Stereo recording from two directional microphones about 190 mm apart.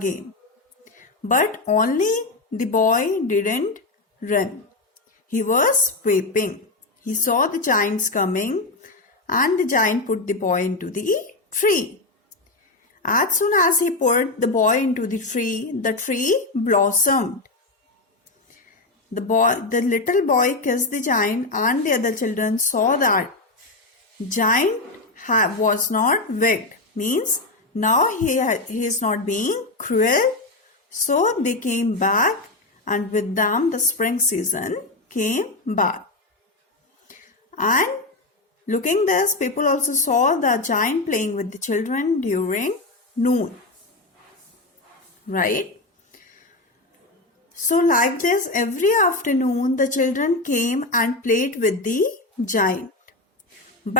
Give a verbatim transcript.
game. But only the boy didn't run. He was weeping. He saw the giants coming, and the giant put the boy into the tree. As soon as he put the boy into the tree, the tree blossomed. The boy, the little boy kissed the giant, and the other children saw that giant ha- was not wicked. Means now he, ha- he is not being cruel. So they came back, and with them the spring season came back. And looking this, people also saw the giant playing with the children during noon. Right? So like this, every afternoon the children came and played with the giant. But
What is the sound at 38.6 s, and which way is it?
Speech, 40° left (ahead or behind).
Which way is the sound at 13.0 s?
45° left (ahead or behind).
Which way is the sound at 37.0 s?
45° left (ahead or behind).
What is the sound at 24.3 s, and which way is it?
A woman's voice, 45° left (ahead or behind).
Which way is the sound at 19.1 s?
45° left (ahead or behind).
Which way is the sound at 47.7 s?
45° left (ahead or behind).